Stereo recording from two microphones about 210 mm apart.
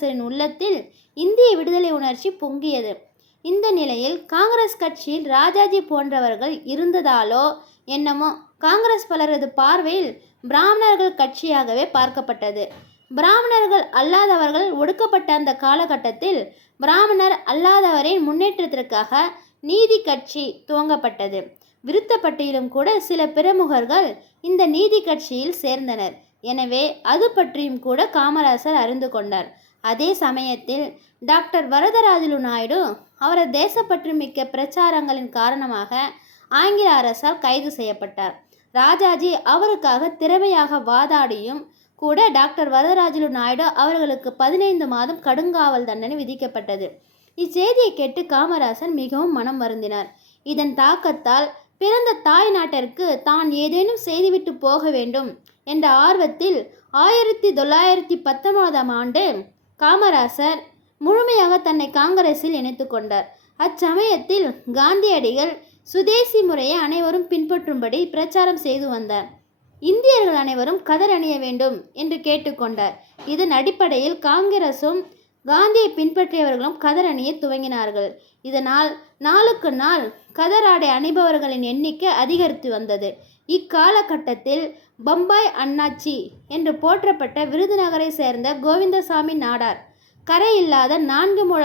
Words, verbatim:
உள்ளத்தில் இந்திய விடுதலை உணர்ச்சி பொங்கியது. இந்த நிலையில் காங்கிரஸ் கட்சியில் ராஜாஜி போன்றவர்கள் இருந்ததாலோ என்னமோ காங்கிரஸ் பலரது பார்வையில் பிராமணர்கள் கட்சியாகவே பார்க்கப்பட்டது. பிராமணர்கள் அல்லாதவர்கள் ஒடுக்கப்பட்ட அந்த காலகட்டத்தில் பிராமணர் அல்லாதவரின் முன்னேற்றத்திற்காக நீதி கட்சி துவங்கப்பட்டது. விருத்தப்பட்டியிலும் கூட சில பிரமுகர்கள் இந்த நீதி கட்சியில் சேர்ந்தனர். எனவே அது பற்றியும் கூட காமராசர் அறிந்து கொண்டார். அதே சமயத்தில் டாக்டர் வரதராஜுலு நாயுடு அவரது தேசப்பற்று மிக்க பிரச்சாரங்களின் காரணமாக ஆங்கில அரசால் கைது செய்யப்பட்டார். ராஜாஜி அவருக்காக திறமையாக வாதாடியும் கூட டாக்டர் வரதராஜுலு நாயுடு அவர்களுக்கு பதினைந்து மாதம் கடுங்காவல் தண்டனை விதிக்கப்பட்டது. இச்செய்தியை கேட்டு காமராசர் மிகவும் மனம் வருந்தினார். இதன் தாக்கத்தால் பிறந்த தாய் நாட்டிற்கு தான் ஏதேனும் செய்துவிட்டு போக வேண்டும் என்ற ஆர்வத்தில் ஆயிரத்தி தொள்ளாயிரத்தி பத்தொன்பதாம் ஆண்டு காமராசர் முழுமையாக தன்னை காங்கிரஸில் இணைத்து கொண்டார். அச்சமயத்தில் காந்தியடிகள் சுதேசி முறையை அனைவரும் பின்பற்றும்படி பிரச்சாரம் செய்து வந்தார். இந்தியர்கள் அனைவரும் கதர் அணிய வேண்டும் என்று கேட்டுக்கொண்டார். இதன் அடிப்படையில் காங்கிரசும் காந்தியை பின்பற்றியவர்களும் கதர் அணிய துவங்கினார்கள். இதனால் நாளுக்கு நாள் கதர் ஆடை அணிபவர்களின் எண்ணிக்கை அதிகரித்து வந்தது. இக்காலகட்டத்தில் பம்பாய் அண்ணாச்சி என்று போற்றப்பட்ட விருதுநகரை சேர்ந்த கோவிந்தசாமி நாடார் கரை இல்லாத நான்கு முழ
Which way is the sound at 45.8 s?
30° left (ahead or behind).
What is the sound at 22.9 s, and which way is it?
A woman's voice, 30° left (ahead or behind).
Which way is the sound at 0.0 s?
30° left (ahead or behind).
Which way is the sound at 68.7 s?
35° left (ahead or behind).